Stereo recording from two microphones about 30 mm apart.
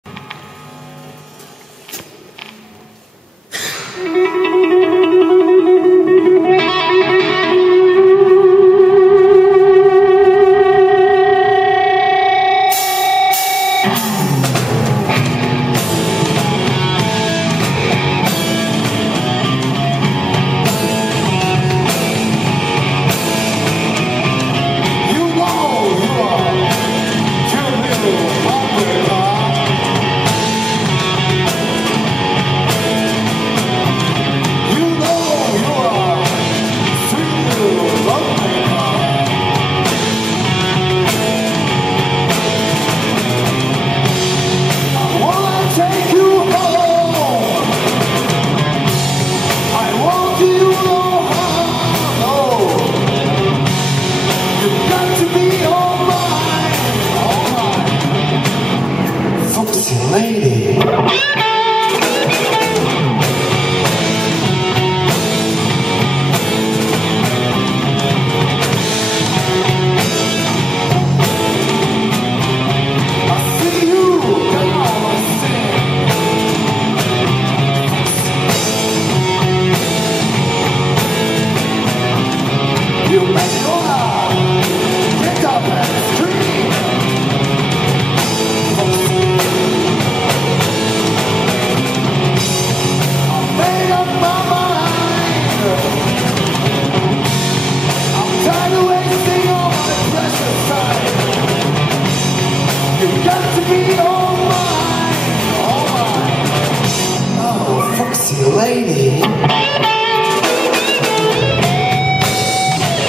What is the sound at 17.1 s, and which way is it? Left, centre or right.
Music, centre.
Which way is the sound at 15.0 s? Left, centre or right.
Centre.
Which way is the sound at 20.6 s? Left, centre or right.
Centre.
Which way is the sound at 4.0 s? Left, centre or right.
Centre.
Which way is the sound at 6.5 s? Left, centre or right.
Left.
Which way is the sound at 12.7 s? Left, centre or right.
Centre.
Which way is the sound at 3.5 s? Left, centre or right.
Centre.